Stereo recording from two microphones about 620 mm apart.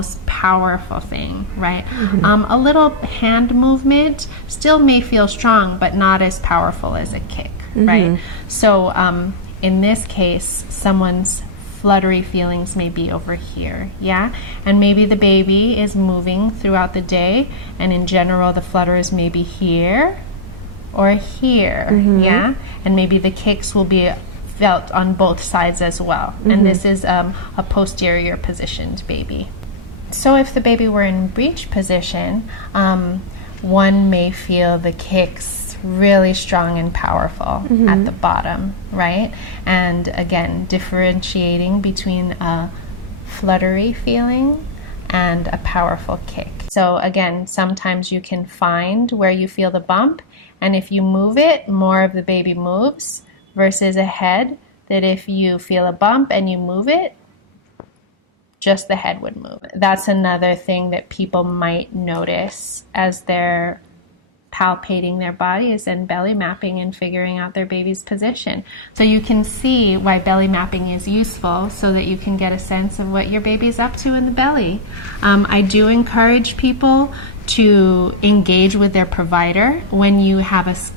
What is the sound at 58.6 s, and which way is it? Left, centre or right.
Speech, left.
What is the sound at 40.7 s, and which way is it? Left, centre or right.
Speech, left.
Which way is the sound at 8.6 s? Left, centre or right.
Left.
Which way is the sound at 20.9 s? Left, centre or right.
Left.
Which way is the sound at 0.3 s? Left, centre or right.
Left.